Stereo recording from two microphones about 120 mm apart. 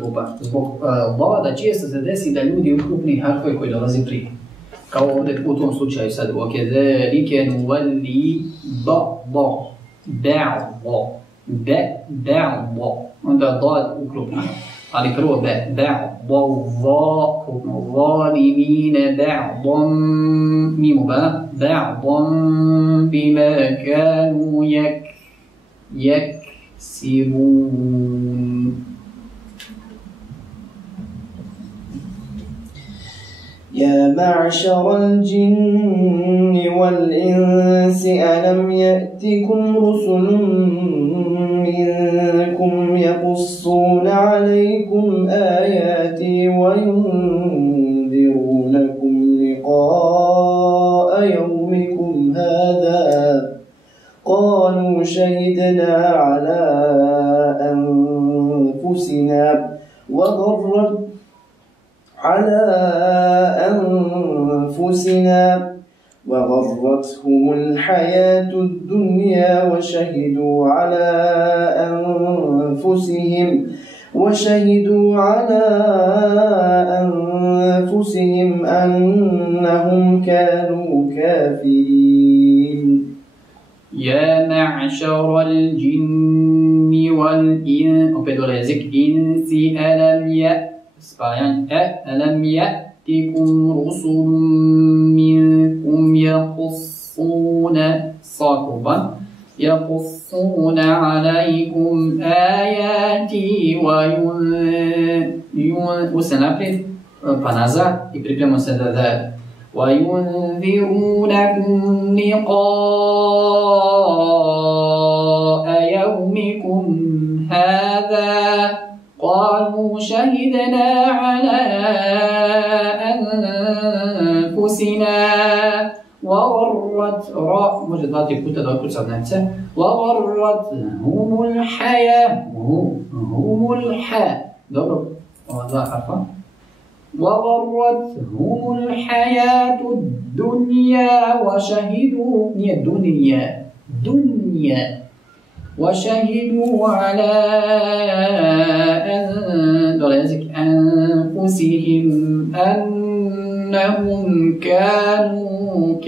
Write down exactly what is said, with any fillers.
Zbog uh, Allaha da često se desi da ljudi ukupni harfove koji dolazi prije. Kao ovdje u tom slučaju sad, وَكَذَلِكَ نُوَلِّي بَعْضَ بَعْضَ بَعْضَ onda dad ukrupno, ali prvo be, ba'd, va, krupno, zalimine, ba'dom, mimo ba, ba'dom, bima kanu jak, yaksibun. يا معشر الجن والإنس ألم يأتكم رسل منكم يقصون عليكم آياتي وينذرونكم لقاء يومكم هذا قالوا شهدنا على أنفسنا وغرت على أنفسنا وغرتهم الحياة الدنيا وشهدوا على أنفسهم وشهدوا على أنفسهم أنهم كانوا كافرين. يا معشر الجن والإنس إنس ألم يأ Spajan e, alam ya'tikum rusulun minkum yaqussuna sakuban yaqussuna alaykum ayati wa yun usa naprijed pa nazad i pripremamo se da da wa yunzirunakum liqa'a yawmikum hadha قالوا شهدنا على أنفسنا وغرت راء مجدات يبقى دكتور سبنانسة وغرت هم الحياة هم الحياة دكتور وضع حرفا وغرت هم الحياة الدنيا وشهدوا هي الدنيا دنيا وشهدوا على أنفسهم أنهم كانوا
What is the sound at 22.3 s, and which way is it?
Mantra, centre (ahead or behind).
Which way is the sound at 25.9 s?
Centre (ahead or behind).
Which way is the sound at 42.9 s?
30° left (ahead or behind).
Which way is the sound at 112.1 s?
Centre (ahead or behind).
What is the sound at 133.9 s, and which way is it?
Mantra, centre (ahead or behind).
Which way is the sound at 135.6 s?
Centre (ahead or behind).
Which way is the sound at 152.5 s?
Centre (ahead or behind).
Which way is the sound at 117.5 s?
Centre (ahead or behind).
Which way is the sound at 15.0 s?
Centre (ahead or behind).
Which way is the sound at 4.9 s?
Centre (ahead or behind).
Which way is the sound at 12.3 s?
Centre (ahead or behind).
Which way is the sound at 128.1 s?
Centre (ahead or behind).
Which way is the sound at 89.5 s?
Centre (ahead or behind).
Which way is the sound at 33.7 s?
25° left (ahead or behind).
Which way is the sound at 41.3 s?
25° left (ahead or behind).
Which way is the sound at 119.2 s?
Centre (ahead or behind).